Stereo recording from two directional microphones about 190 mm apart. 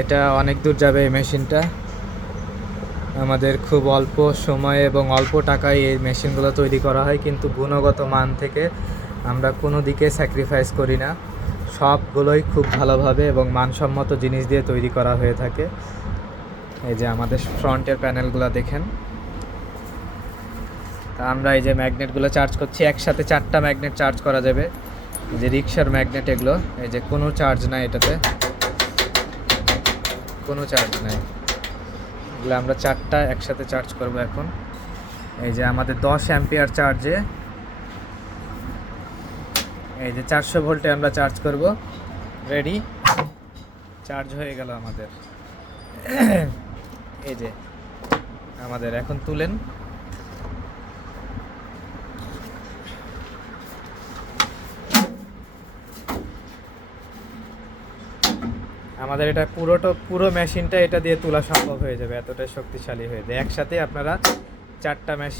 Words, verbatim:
এটা অনেক দূর যাবে এই মেশিনটা। আমাদের খুব অল্প সময়ে এবং অল্প টাকায় এই মেশিনগুলো তৈরি করা হয়, কিন্তু গুণগত মান থেকে আমরা কোনো দিকে স্যাক্রিফাইস করি না। সবগুলোই খুব ভালোভাবে এবং মানসম্মত জিনিস দিয়ে তৈরি করা হয়ে থাকে। এই যে আমাদের ফ্রন্টের প্যানেলগুলো দেখেন। তা আমরা এই যে ম্যাগনেটগুলো চার্জ করছি, একসাথে চারটা ম্যাগনেট চার্জ করা যাবে। যে রিক্সার ম্যাগনেট এগুলো, এই যে কোনো চার্জ নাই, এটাতে কোনো চার্জ নাই। এগুলো আমরা চারটা একসাথে চার্জ করব এখন। এই যে আমাদের দশ অ্যাম্পিয়ার চার্জে, এই যে চারশো ভোল্টে আমরা চার্জ করব। রেডি, চার্জ হয়ে গেল আমাদের। এই যে আমাদের এখন তুলেন। আমাদের এটা পুরোটা পুরো মেশিনটা এটা দিয়ে তোলা সম্ভব হয়ে যাবে, এতটাই শক্তিশালী হয়ে যায়। একসাথে আপনারা চারটা মেশিন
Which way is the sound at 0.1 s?
5° right (ahead or behind).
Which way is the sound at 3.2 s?
15° right (ahead or behind).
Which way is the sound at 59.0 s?
10° left (ahead or behind).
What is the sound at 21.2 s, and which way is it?
Speech, 5° left (ahead or behind).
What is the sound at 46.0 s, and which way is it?
Speech, centre (ahead or behind).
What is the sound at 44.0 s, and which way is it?
Speech, 5° left (ahead or behind).